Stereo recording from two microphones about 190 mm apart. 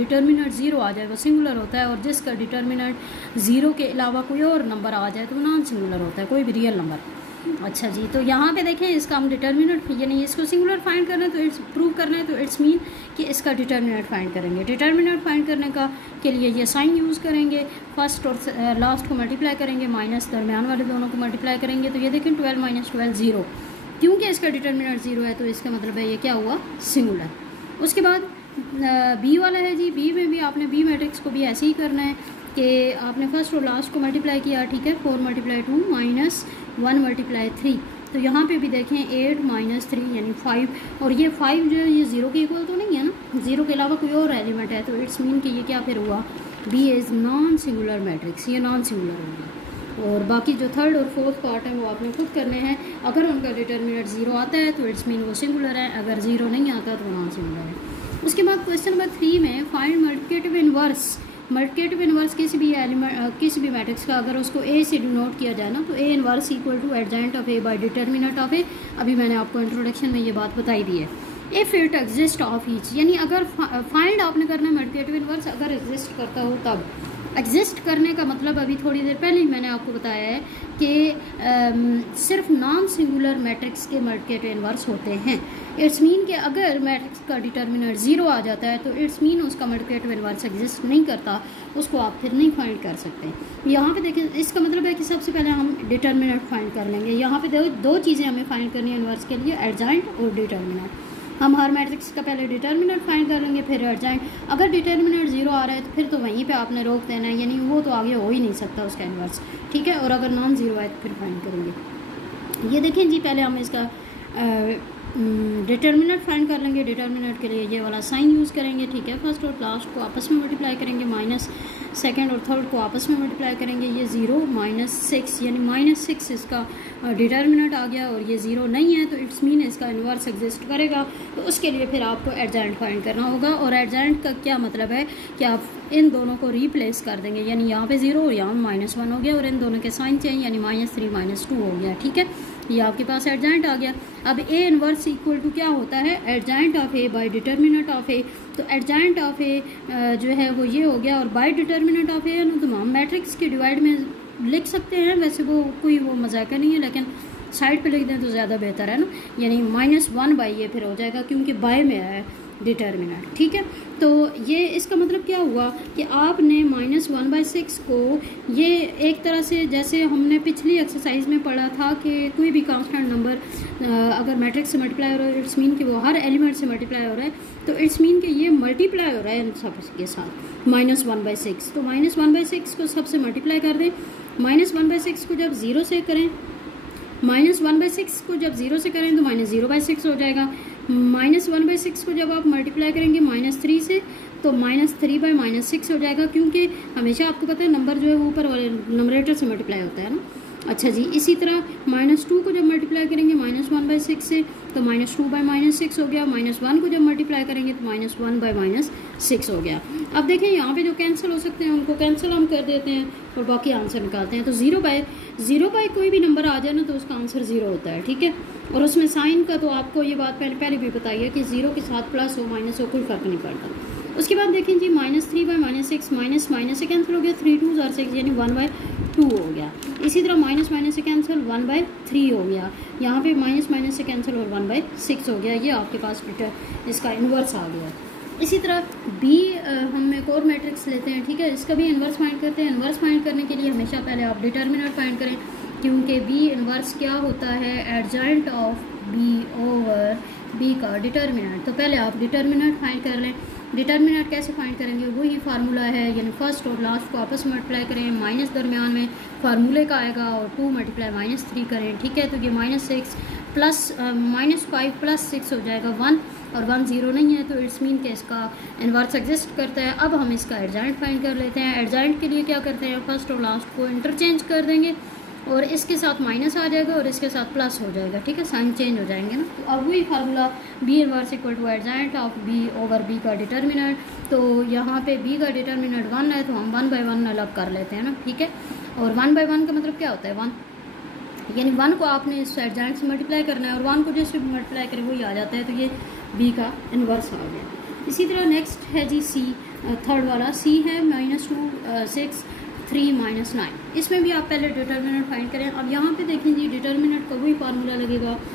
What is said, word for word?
Determinant zero आ जाए वो singular होता है, और जिसका डिटर्मिनेंट ज़ीरो के अलावा कोई और नंबर आ जाए तो वो नॉन सिंगुलर होता है, कोई भी रियल नंबर। अच्छा जी, तो यहाँ पे देखें इसका हम डिटर्मिनेंट यानी इसको सिंगुलर फाइंड करना है तो इट्स प्रूव करना है तो इट्स मीन कि इसका डिटर्मिनेंट फाइंड करेंगे। डिटर्मिनेंट फाइंड करने का के लिए ये साइन यूज़ करेंगे, फर्स्ट और लास्ट को मल्टीप्लाई करेंगे, माइनस दरमियान वाले दोनों को मल्टीप्लाई करेंगे। तो ये देखें ट्वेल्व माइनस ट्वेल्व ज़ीरो, क्योंकि इसका डिटर्मिनेंट ज़ीरो है तो इसका मतलब है ये क्या हुआ, सिंगुलर। उसके बाद बी वाला है जी, बी में भी आपने बी मैट्रिक्स को भी ऐसे ही करना है कि आपने फर्स्ट और लास्ट को मल्टीप्लाई किया, ठीक है, four multiply two minus one multiply three. तो यहाँ पे भी देखें एट माइनस थ्री यानी फाइव, और ये फाइव जो है ये ज़ीरो के इक्वल तो नहीं है ना, ज़ीरो के अलावा कोई और एलिमेंट है, तो इट्स मीन कि ये क्या फिर हुआ, B is non singular matrix, ये नॉन सिंगुलर होगा। और बाकी जो थर्ड और फोर्थ पार्ट है वो आपने खुद करने हैं। अगर उनका डिटर्मिनेंट ज़ीरो आता है तो इट्स मीन वो सिंगुलर है, अगर ज़ीरो नहीं आता तो वो नॉन सिंगुलर है। उसके बाद क्वेश्चन नंबर थ्री में find multiplicative inverse. Multiplicative inverse किसी भी एलिमेंट किसी भी मैट्रिक्स का अगर उसको ए से डिनोट किया जाए ना तो A inverse equal to एडजेंट of A bye determinant of ए। अभी मैंने आपको इंट्रोडक्शन में ये बात बताई दी है। If it exist of each, यानी अगर फाइंड आपने करना है मल्टीप्लिकेटिव इनवर्स अगर एग्जिस्ट करता हो तब। एग्जिस्ट करने का मतलब अभी थोड़ी देर पहले ही मैंने आपको बताया है कि सिर्फ नॉन सिंगुलर मैट्रिक्स के मल्टीप्लिकेटिव इनवर्स होते हैं। इट्स मीन कि अगर मैट्रिक्स का डिटर्मिनेंट ज़ीरो आ जाता है तो इट्स मीन उसका मल्टीप्लिकेटिव इनवर्स एग्जिस्ट नहीं करता, उसको आप फिर नहीं फाइंड कर सकते। यहाँ पे देखें इसका मतलब है कि सबसे पहले हम डिटर्मिनेंट फाइंड कर लेंगे। यहाँ पे दो दो चीज़ें हमें फाइंड करनी है इनवर्स के लिए, एडजेंट और डिटर्मिनेंट। हम हर मैट्रिक्स का पहले डिटर्मिनेंट फाइंड कर लेंगे फिर एडजेंट। अगर डिटर्मिनेंट ज़ीरो आ रहा है तो फिर तो वहीं पे आपने रोक देना है, यानी वो तो आगे हो ही नहीं सकता उसका इनवर्स, ठीक है। और अगर नॉन ज़ीरो आए तो फिर फाइंड करेंगे। ये देखें जी, पहले हम इसका डिटर्मिनेंट फाइंड कर लेंगे। डिटर्मिनेंट के लिए ये वाला साइन यूज़ करेंगे, ठीक है। फर्स्ट और लास्ट को आपस में मल्टीप्लाई करेंगे, माइनस सेकंड और थर्ड को आपस में मल्टीप्लाई करेंगे। ये ज़ीरो माइनस सिक्स यानी माइनस सिक्स इसका डिटर्मिनेंट आ गया, और ये ज़ीरो नहीं है तो इट्स मीन इसका इन्वर्स एग्जिस्ट करेगा। तो उसके लिए फिर आपको एडजेंट फाइंड करना होगा। और एडजेंट का क्या मतलब है कि आप इन दोनों को रिप्लेस कर देंगे, यानी यहाँ पे ज़ीरो और यहाँ माइनस वन हो गया, और इन दोनों के साइन चाहिए यानी माइनस थ्री माइनस टू हो गया, ठीक है। ये आपके पास एडजेंट आ गया। अब ए इनवर्स इक्वल टू क्या होता है, एडजेंट of A bye determinant of ए। तो एडजेंट ऑफ ए जो है वो ये हो गया, और बाय डिटर्मिनेंट ऑफ ए है ना, तो हम मैट्रिक्स के डिवाइड में लिख सकते हैं, वैसे वो कोई वो मजाक नहीं है, लेकिन साइड पे लिख दें तो ज़्यादा बेहतर है ना, यानी माइनस वन बाई ए फिर हो जाएगा क्योंकि बाय में आया है डिटर्मिनेंट, ठीक है। तो ये इसका मतलब क्या हुआ कि आपने माइनस वन बाई सिक्स को ये एक तरह से जैसे हमने पिछली एक्सरसाइज में पढ़ा था कि कोई भी कांस्टेंट नंबर अगर मैट्रिक्स से मल्टीप्लाई हो रहा है इट्स मीन कि वो हर एलिमेंट से मल्टीप्लाई हो रहा है, तो इट्स मीन कि ये मल्टीप्लाई हो रहा है इन सब के साथ माइनस वन बाई सिक्स। तो माइनस वन बाई सिक्स को सबसे मल्टीप्लाई कर दें। माइनस वन बाई सिक्स को जब ज़ीरो से करें माइनस वन बाई सिक्स को जब ज़ीरो से करें तो माइनस ज़ीरो बाई सिक्स हो जाएगा। माइनस वन बाई सिक्स को जब आप मल्टीप्लाई करेंगे माइनस थ्री से तो minus three by minus six हो जाएगा, क्योंकि हमेशा आपको पता है नंबर जो है वो ऊपर वाले नंबरेटर से मल्टीप्लाई होता है ना। अच्छा जी, इसी तरह माइनस टू को जब मल्टीप्लाई करेंगे माइनस वन बाई सिक्स से तो minus two by minus six हो गया। माइनस वन को जब मल्टीप्लाई करेंगे तो minus one by minus six हो गया। अब देखें यहाँ पे जो कैंसिल हो सकते हैं उनको कैंसिल हम कर देते हैं और बाकी आंसर निकालते हैं। तो ज़ीरो बाई ज़ीरो बाई कोई भी नंबर आ जाए ना तो उसका आंसर ज़ीरो होता है, ठीक है। और उसमें साइन का तो आपको ये बात पहले पहले भी बताइए कि ज़ीरो के साथ प्लस हो माइनस हो कोई फ़र्क नहीं पड़ता। उसके बाद देखें जी minus three by minus six, minus minus से कैंसिल हो गया, थ्री टू ज़ार सिक्स यानी वन बाई टू हो गया। इसी तरह माइनस माइनस से कैंसिल वन बाई थ्री हो गया, यहाँ पे माइनस माइनस से कैंसिल और वन बाई सिक्स हो गया। ये आपके पास इसका इन्वर्स आ गया। इसी तरह बी हम एक और मैट्रिक्स लेते हैं, ठीक है। इसका भी इन्वर्स फाइंड करते हैं। इन्वर्स फाइंड करने के लिए हमेशा पहले आप डिटर्मिनेंट फाइंड करें, क्योंकि बी इन्वर्स क्या होता है, adjoint of B over B का डिटर्मिनेंट। तो पहले आप डिटर्मिनेंट फाइंड कर लें। डिटर्मिनेंट कैसे फाइंड करेंगे, वही फार्मूला है, यानी फर्स्ट और लास्ट को आपस में मल्टीप्लाई करें, माइनस दरमियान में फार्मूले का आएगा और टू मल्टीप्लाई माइनस थ्री करें, ठीक है। तो ये minus six plus minus five plus six हो जाएगा वन, और वन ज़ीरो नहीं है तो इट्स मीन कि इसका इन्वर्स एग्जिस्ट करता है। अब हम इसका एडजॉइंट फाइंड कर लेते हैं। एडजॉइंट के लिए क्या करते हैं, फर्स्ट और लास्ट को इंटरचेंज कर देंगे और इसके साथ माइनस आ जाएगा और इसके साथ प्लस हो जाएगा, ठीक है, साइन चेंज हो जाएंगे ना। तो अब वही formula B inverse equal to adjoint of B over B का डिटर्मिनेंट। तो यहाँ पे बी का डिटर्मिनेंट वन है तो हम वन बाय वन अलग कर लेते हैं ना, ठीक है। और वन बाय वन का मतलब क्या होता है, वन यानी वन को आपने इस एडजॉइंट से मल्टीप्लाई करना है और वन को जैसे मल्टीप्लाई करें वही आ जाता है। तो ये बी का इन्वर्स आ गया। इसी तरह नेक्स्ट है जी सी, थर्ड वाला सी है minus two six three minus nine. इसमें भी आप पहले डिटर्मिनेंट फाइंड करें। अब यहाँ पे देखें जी डिटर्मिनेंट का वही फार्मूला लगेगा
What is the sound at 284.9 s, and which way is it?
A woman's voice, 50° left (ahead or behind).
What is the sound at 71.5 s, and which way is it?
A woman's voice, 55° left (ahead or behind).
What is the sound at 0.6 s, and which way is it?
A woman's voice, 50° left (ahead or behind).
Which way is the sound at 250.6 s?
55° left (ahead or behind).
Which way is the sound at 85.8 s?
45° left (ahead or behind).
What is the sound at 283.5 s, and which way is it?
A woman's voice, 55° left (ahead or behind).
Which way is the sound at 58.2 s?
45° left (ahead or behind).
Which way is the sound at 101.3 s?
40° left (ahead or behind).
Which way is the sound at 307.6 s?
35° left (ahead or behind).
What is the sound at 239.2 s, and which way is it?
A woman's voice, 45° left (ahead or behind).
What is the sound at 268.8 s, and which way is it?
A woman's voice, 55° left (ahead or behind).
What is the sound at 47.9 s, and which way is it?
Speech, 50° left (ahead or behind).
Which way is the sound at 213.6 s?
45° left (ahead or behind).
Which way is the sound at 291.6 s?
50° left (ahead or behind).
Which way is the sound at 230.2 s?
40° left (ahead or behind).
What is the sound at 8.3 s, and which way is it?
A woman's voice, 55° left (ahead or behind).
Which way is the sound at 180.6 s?
45° left (ahead or behind).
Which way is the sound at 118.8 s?
40° left (ahead or behind).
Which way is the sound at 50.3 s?
50° left (ahead or behind).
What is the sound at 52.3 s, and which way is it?
A woman's voice, 50° left (ahead or behind).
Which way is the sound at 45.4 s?
50° left (ahead or behind).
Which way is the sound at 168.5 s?
45° left (ahead or behind).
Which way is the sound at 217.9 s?
40° left (ahead or behind).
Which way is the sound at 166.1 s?
45° left (ahead or behind).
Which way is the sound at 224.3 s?
40° left (ahead or behind).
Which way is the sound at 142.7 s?
55° left (ahead or behind).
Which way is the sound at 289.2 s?
50° left (ahead or behind).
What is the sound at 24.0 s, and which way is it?
A woman's voice, 50° left (ahead or behind).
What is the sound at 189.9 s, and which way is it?
A woman's voice, 45° left (ahead or behind).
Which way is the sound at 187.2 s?
45° left (ahead or behind).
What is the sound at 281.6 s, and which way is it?
A woman's voice, 55° left (ahead or behind).